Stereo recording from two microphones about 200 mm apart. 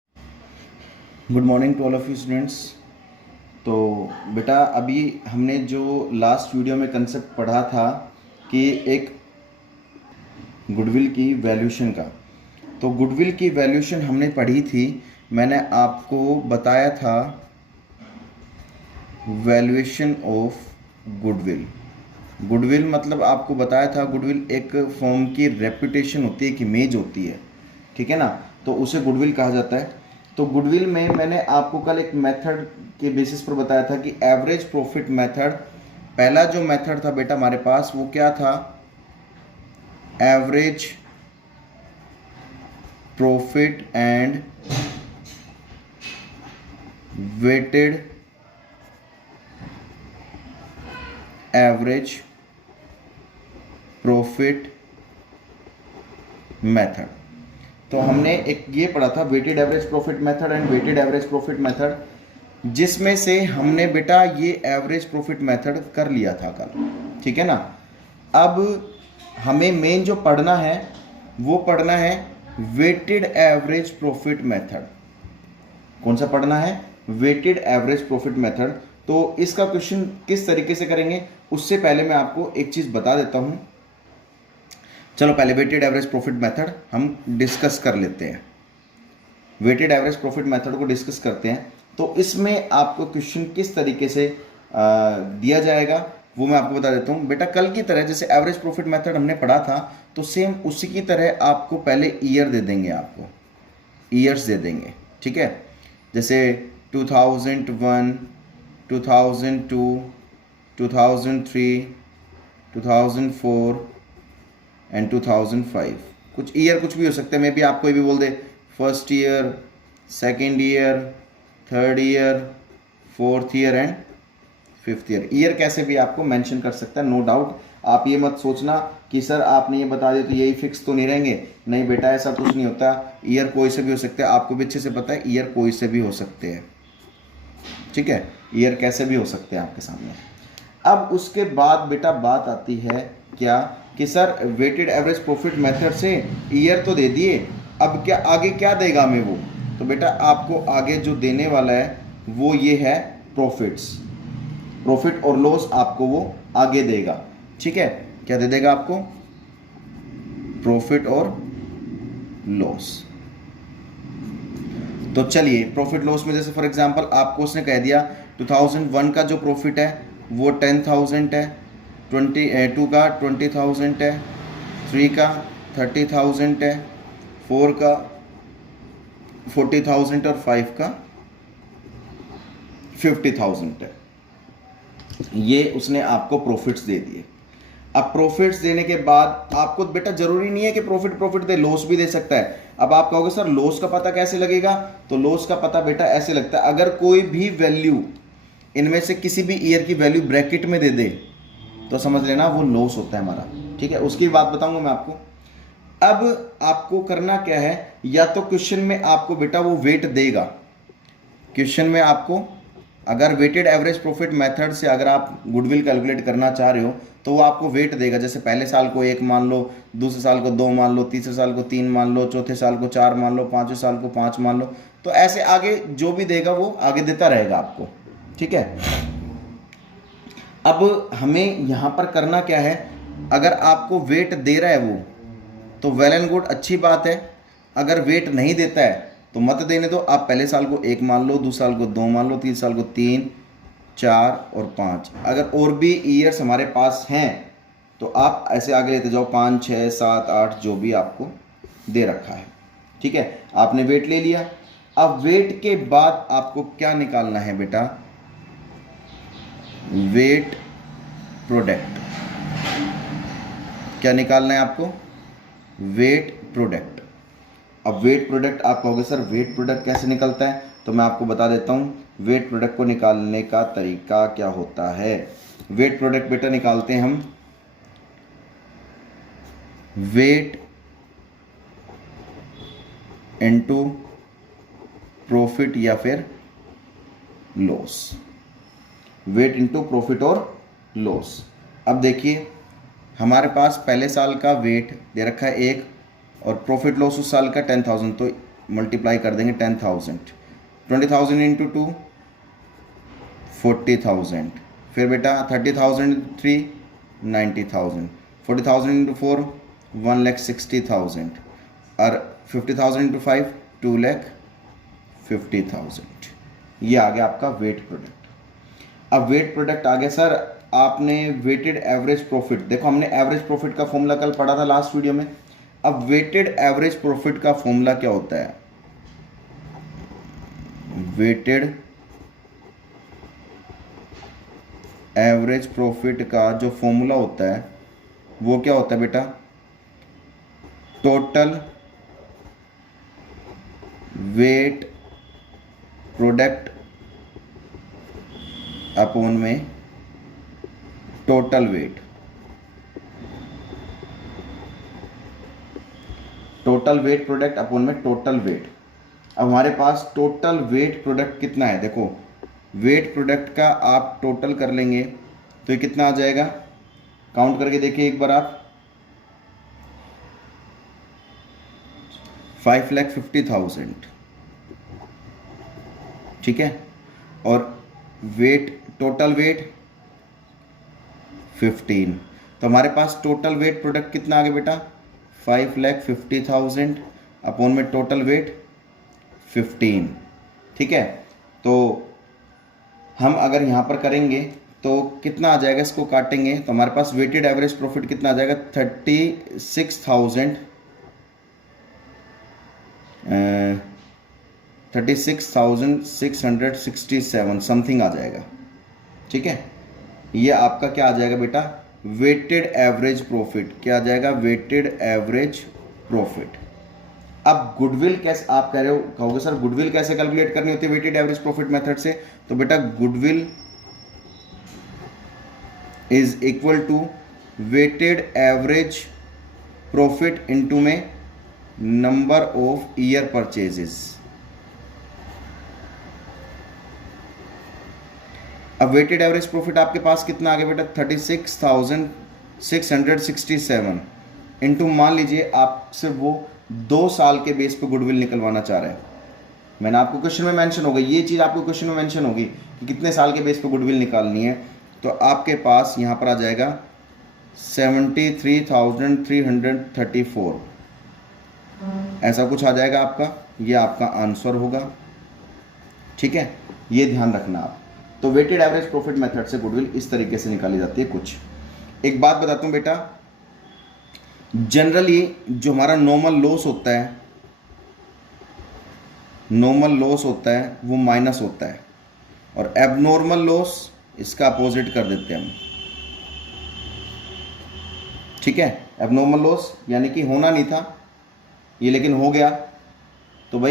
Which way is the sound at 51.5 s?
55° right (ahead or behind).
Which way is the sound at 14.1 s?
50° right (ahead or behind).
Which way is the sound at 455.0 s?
45° right (ahead or behind).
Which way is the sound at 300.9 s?
50° right (ahead or behind).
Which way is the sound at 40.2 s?
60° right (ahead or behind).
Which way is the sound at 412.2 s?
50° right (ahead or behind).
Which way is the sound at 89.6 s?
45° right (ahead or behind).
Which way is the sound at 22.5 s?
55° right (ahead or behind).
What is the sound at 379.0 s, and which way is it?
Speech, 50° right (ahead or behind).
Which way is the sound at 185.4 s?
30° right (ahead or behind).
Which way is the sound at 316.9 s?
30° right (ahead or behind).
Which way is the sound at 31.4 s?
20° right (ahead or behind).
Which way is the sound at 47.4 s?
55° right (ahead or behind).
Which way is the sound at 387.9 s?
35° right (ahead or behind).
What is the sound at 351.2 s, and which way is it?
Speech, 50° right (ahead or behind).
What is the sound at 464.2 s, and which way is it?
Speech, 45° right (ahead or behind).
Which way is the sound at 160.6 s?
55° right (ahead or behind).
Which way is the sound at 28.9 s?
25° right (ahead or behind).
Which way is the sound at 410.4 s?
35° right (ahead or behind).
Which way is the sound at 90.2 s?
35° right (ahead or behind).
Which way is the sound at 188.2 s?
35° right (ahead or behind).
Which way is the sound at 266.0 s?
50° right (ahead or behind).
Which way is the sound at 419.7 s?
30° right (ahead or behind).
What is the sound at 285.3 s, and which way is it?
Speech, 50° right (ahead or behind).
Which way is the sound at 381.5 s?
50° right (ahead or behind).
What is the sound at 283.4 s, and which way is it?
Speech, 55° right (ahead or behind).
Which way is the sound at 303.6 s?
50° right (ahead or behind).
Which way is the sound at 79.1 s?
35° right (ahead or behind).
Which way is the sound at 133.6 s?
55° right (ahead or behind).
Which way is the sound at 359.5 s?
25° right (ahead or behind).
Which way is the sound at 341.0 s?
55° right (ahead or behind).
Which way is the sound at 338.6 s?
50° right (ahead or behind).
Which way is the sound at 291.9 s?
35° right (ahead or behind).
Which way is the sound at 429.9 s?
50° right (ahead or behind).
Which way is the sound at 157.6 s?
45° right (ahead or behind).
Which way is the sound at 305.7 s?
50° right (ahead or behind).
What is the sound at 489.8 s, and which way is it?
Speech, 40° right (ahead or behind).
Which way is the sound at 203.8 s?
25° right (ahead or behind).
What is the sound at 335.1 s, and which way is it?
Speech, 50° right (ahead or behind).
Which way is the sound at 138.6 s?
35° right (ahead or behind).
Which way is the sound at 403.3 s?
35° right (ahead or behind).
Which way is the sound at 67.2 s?
40° right (ahead or behind).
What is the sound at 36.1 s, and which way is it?
Speech, 55° right (ahead or behind).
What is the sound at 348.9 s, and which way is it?
Speech, 50° right (ahead or behind).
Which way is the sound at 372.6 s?
45° right (ahead or behind).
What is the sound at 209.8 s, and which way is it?
A man's voice, 55° right (ahead or behind).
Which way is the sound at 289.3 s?
25° right (ahead or behind).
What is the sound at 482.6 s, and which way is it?
Speech, 45° right (ahead or behind).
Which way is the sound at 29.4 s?
35° right (ahead or behind).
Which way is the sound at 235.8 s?
55° right (ahead or behind).